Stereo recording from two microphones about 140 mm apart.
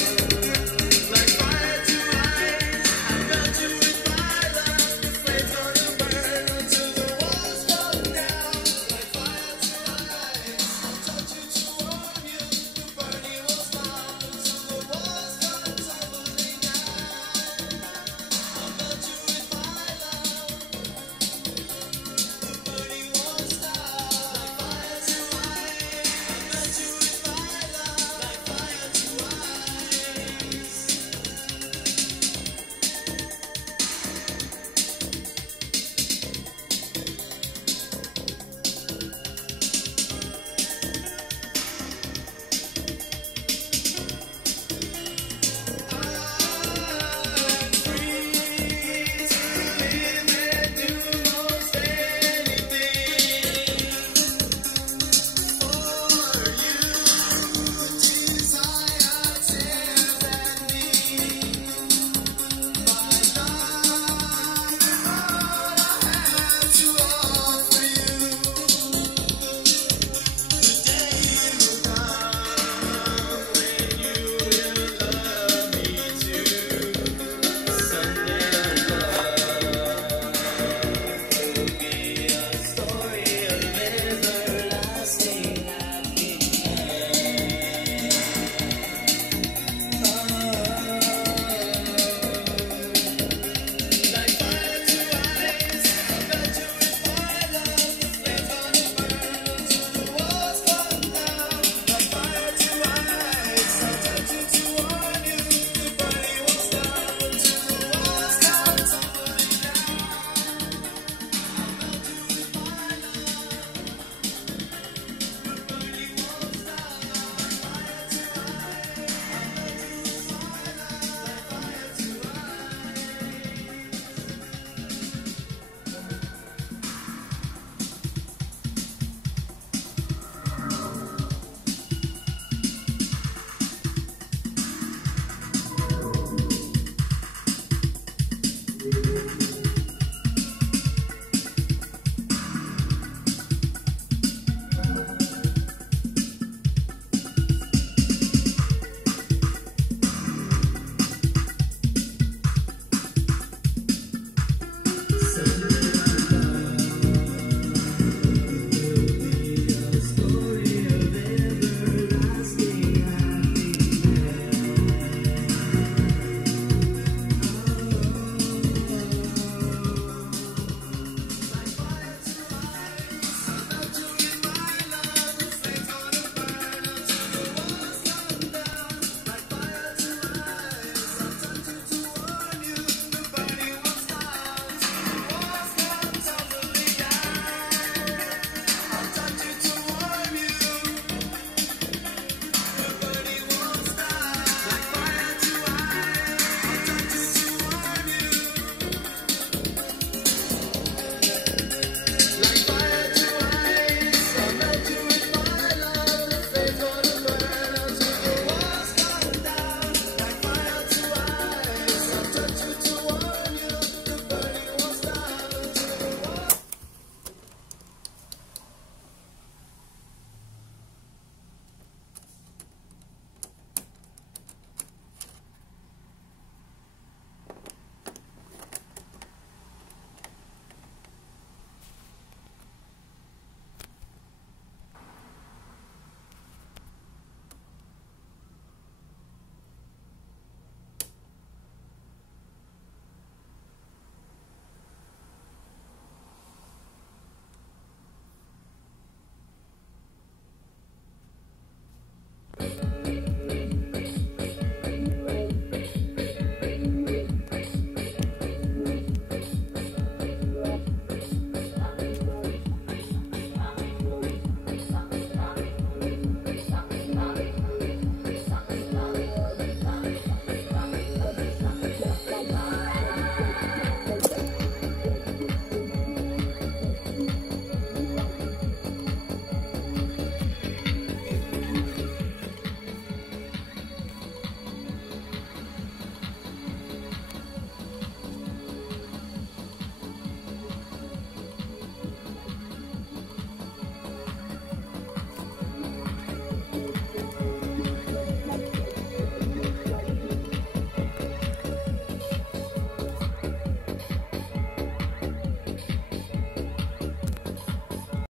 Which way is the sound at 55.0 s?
20° right (ahead or behind).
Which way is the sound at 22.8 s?
5° right (ahead or behind).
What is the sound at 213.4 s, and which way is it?
Music, 30° left (ahead or behind).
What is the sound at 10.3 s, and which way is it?
Music, 5° right (ahead or behind).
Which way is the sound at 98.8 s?
5° left (ahead or behind).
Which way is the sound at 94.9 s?
Centre (ahead or behind).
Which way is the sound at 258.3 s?
25° left (ahead or behind).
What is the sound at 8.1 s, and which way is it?
Music, 15° left (ahead or behind).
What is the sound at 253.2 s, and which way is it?
Music, 75° left (ahead or behind).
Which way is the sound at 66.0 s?
40° right (ahead or behind).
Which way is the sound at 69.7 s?
50° right (ahead or behind).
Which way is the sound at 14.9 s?
Centre (ahead or behind).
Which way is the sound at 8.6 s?
Centre (ahead or behind).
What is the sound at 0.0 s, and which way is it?
Music, 10° left (ahead or behind).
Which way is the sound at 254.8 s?
30° right (ahead or behind).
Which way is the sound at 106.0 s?
Centre (ahead or behind).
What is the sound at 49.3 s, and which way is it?
Music, 15° left (ahead or behind).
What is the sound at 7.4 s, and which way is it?
Music, 5° right (ahead or behind).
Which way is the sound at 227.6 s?
20° right (ahead or behind).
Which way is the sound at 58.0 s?
25° right (ahead or behind).